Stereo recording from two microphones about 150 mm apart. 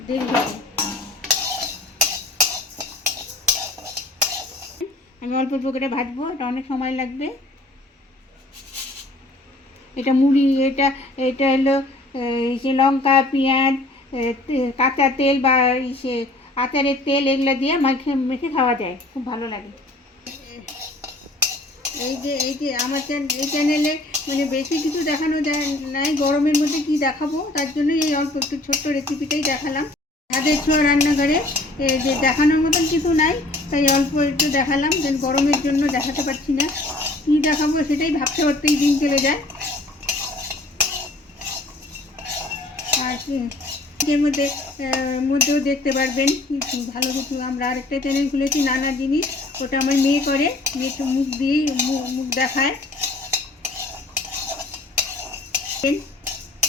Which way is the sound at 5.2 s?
50° left (ahead or behind).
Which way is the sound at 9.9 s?
50° left (ahead or behind).